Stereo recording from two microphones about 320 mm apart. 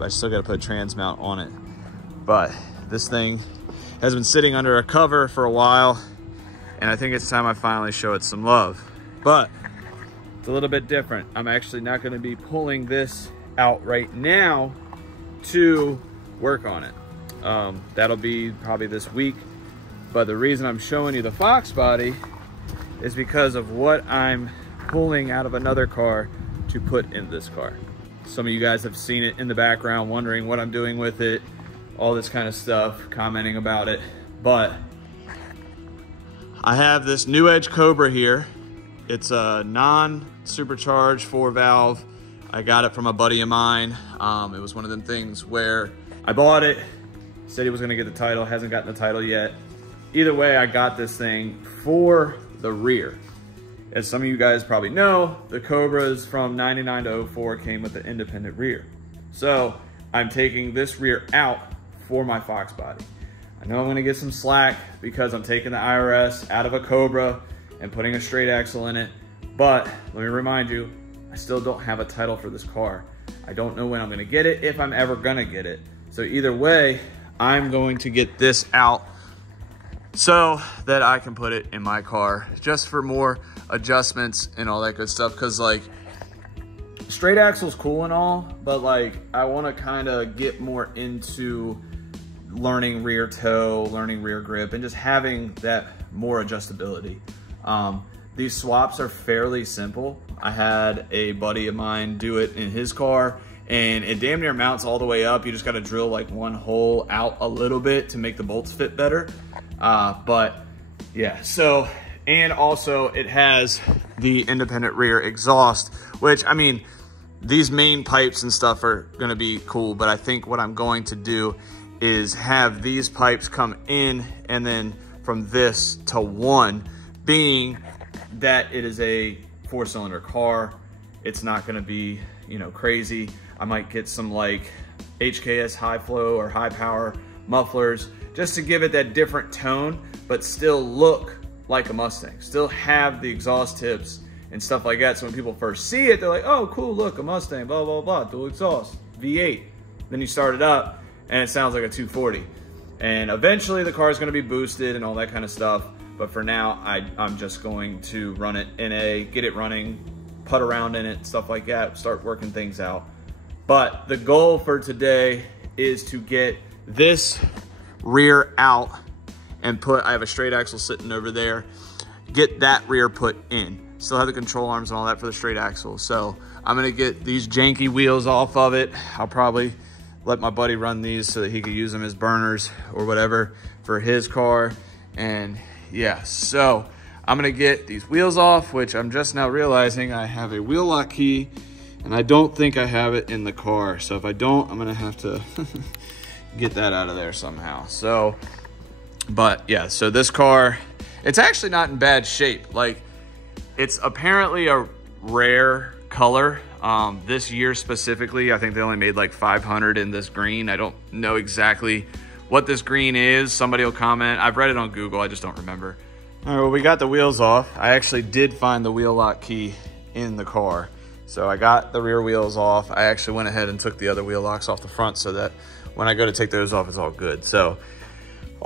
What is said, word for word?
I still got to put a trans mount on it. But this thing has been sitting under a cover for a while, and I think it's time I finally show it some love. But it's a little bit different. I'm actually not going to be pulling this out right now to work on it. Um, that'll be probably this week. But the reason I'm showing you the Fox body is because of what I'm pulling out of another car to put in this car. Some of you guys have seen it in the background, wondering what I'm doing with it, all this kind of stuff, commenting about it. But I have this New Edge Cobra here. It's a non-supercharged four valve. I got it from a buddy of mine. Um, it was one of them things where I bought it, said he was gonna get the title, hasn't gotten the title yet. Either way, I got this thing for the rear. As some of you guys probably know, the Cobras from ninety-nine to oh four came with the independent rear. So I'm taking this rear out for my Fox body. I know I'm gonna get some slack because I'm taking the I R S out of a Cobra and putting a straight axle in it. But let me remind you, I still don't have a title for this car. I don't know when I'm gonna get it, if I'm ever gonna get it. So either way, I'm going to get this out so that I can put it in my car just for more adjustments and all that good stuff. Cause like straight axle's cool and all, but like I wanna kinda get more into learning rear toe, learning rear grip, and just having that more adjustability. Um, these swaps are fairly simple. I had a buddy of mine do it in his car, and it damn near mounts all the way up. You just gotta drill like one hole out a little bit to make the bolts fit better. Uh, but yeah, so, and also it has the independent rear exhaust, which, I mean, these main pipes and stuff are gonna be cool, but I think what I'm going to do is have these pipes come in, and then from this to one, being that it is a four cylinder car, it's not gonna be, you know, crazy. I might get some like H K S high flow or high power mufflers just to give it that different tone, but still look like a Mustang, still have the exhaust tips and stuff like that. So when people first see it, they're like, oh, cool, look, a Mustang, blah, blah, blah, dual exhaust, V eight. Then you start it up and it sounds like a two forty. And eventually the car is gonna be boosted and all that kind of stuff. But for now, I, I'm just going to run it in a, get it running, putt around in it, stuff like that, start working things out. But the goal for today is to get this rear out and put, I have a straight axle sitting over there, get that rear put in. Still have the control arms and all that for the straight axle. So I'm gonna get these janky wheels off of it. I'll probably let my buddy run these so that he could use them as burners or whatever for his car. And yeah, so I'm gonna get these wheels off, which I'm just now realizing I have a wheel lock key and I don't think I have it in the car. So if I don't, I'm gonna have to get that out of there somehow. So, but yeah, so this car, it's actually not in bad shape. Like, it's apparently a rare color. Um, this year specifically, I think they only made like five hundred in this green. I don't know exactly what this green is. Somebody will comment. I've read it on Google, I just don't remember. All right, well, we got the wheels off. I actually did find the wheel lock key in the car. So I got the rear wheels off. I actually went ahead and took the other wheel locks off the front so that when I go to take those off, it's all good. So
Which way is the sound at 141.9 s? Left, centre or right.
Centre.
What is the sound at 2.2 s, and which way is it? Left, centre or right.
Speech, centre.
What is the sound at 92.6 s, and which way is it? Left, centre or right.
Speech, centre.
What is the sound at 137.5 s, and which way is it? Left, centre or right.
A man's voice, centre.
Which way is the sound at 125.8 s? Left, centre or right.
Centre.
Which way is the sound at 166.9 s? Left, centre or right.
Left.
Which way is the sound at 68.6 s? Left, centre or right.
Centre.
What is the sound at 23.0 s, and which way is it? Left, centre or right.
Speech, centre.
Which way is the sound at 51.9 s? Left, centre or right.
Left.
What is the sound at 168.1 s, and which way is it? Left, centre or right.
A man's voice, centre.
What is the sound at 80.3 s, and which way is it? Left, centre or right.
A man's voice, centre.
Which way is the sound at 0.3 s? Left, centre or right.
Centre.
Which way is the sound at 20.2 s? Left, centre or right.
Centre.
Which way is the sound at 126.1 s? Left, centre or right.
Centre.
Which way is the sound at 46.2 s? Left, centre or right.
Centre.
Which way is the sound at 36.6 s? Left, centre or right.
Left.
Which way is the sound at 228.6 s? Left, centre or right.
Centre.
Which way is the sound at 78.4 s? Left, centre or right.
Centre.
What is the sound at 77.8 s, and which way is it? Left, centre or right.
Speech, left.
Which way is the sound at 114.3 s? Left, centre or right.
Centre.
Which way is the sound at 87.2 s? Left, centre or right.
Centre.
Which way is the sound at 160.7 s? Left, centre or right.
Centre.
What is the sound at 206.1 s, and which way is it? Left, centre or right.
Speech, centre.